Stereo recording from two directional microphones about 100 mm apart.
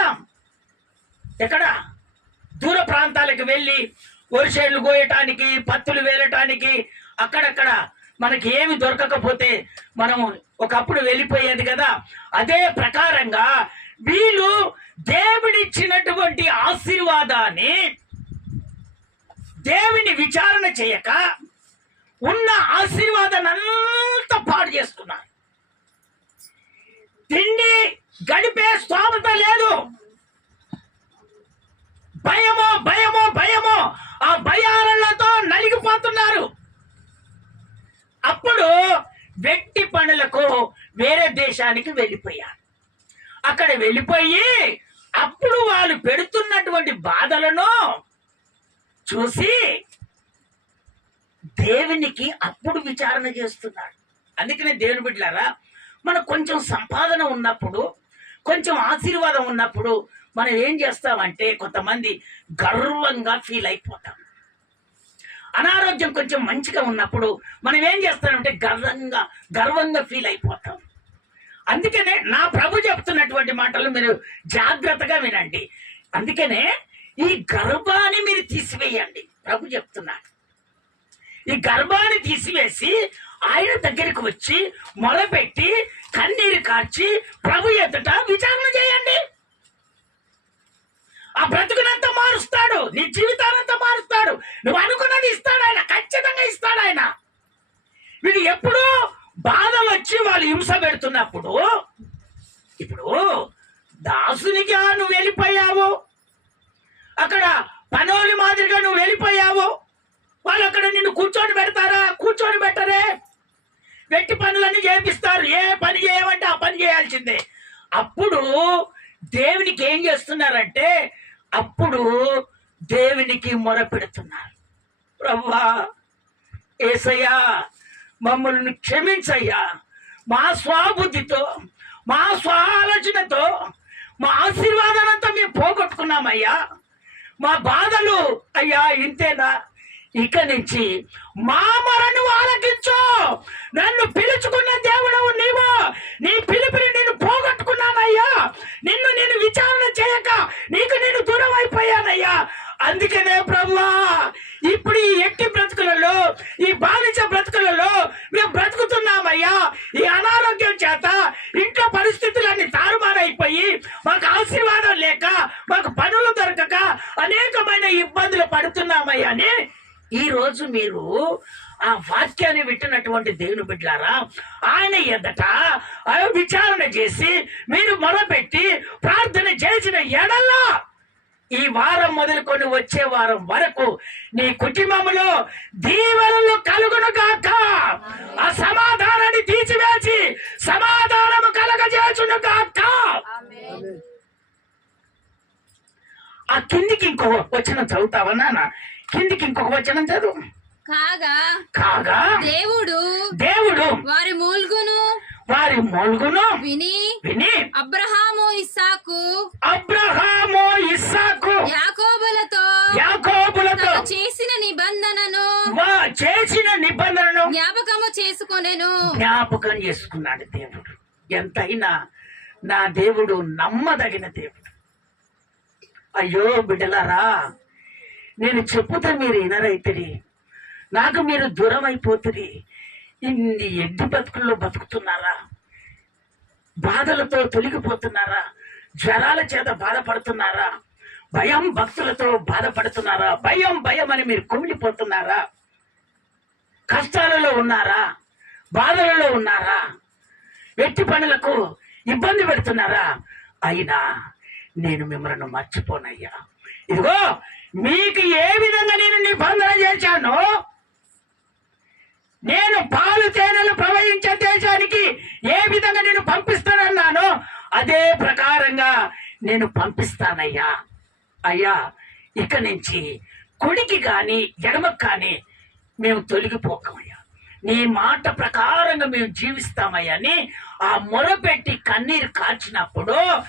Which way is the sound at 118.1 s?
20° right (ahead or behind).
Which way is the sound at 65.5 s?
20° right (ahead or behind).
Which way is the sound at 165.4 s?
20° right (ahead or behind).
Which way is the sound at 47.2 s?
20° right (ahead or behind).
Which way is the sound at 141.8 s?
20° right (ahead or behind).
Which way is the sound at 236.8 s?
20° right (ahead or behind).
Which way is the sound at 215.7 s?
20° right (ahead or behind).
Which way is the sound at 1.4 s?
20° right (ahead or behind).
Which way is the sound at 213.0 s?
20° right (ahead or behind).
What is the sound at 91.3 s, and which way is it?
Speech, 20° right (ahead or behind).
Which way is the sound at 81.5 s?
20° right (ahead or behind).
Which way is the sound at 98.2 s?
20° right (ahead or behind).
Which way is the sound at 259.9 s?
20° right (ahead or behind).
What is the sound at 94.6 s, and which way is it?
Speech, 15° right (ahead or behind).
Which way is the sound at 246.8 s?
20° right (ahead or behind).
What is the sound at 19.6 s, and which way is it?
A man's voice, 20° right (ahead or behind).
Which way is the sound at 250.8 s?
20° right (ahead or behind).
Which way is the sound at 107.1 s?
20° right (ahead or behind).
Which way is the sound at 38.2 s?
20° right (ahead or behind).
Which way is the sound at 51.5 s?
20° right (ahead or behind).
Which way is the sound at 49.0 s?
20° right (ahead or behind).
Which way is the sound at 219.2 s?
20° right (ahead or behind).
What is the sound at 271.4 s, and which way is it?
Speech, 20° right (ahead or behind).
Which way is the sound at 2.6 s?
20° right (ahead or behind).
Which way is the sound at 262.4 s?
20° right (ahead or behind).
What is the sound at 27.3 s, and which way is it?
Speech, 20° right (ahead or behind).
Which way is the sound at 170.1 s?
20° right (ahead or behind).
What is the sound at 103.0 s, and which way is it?
Speech, 20° right (ahead or behind).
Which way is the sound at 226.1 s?
25° right (ahead or behind).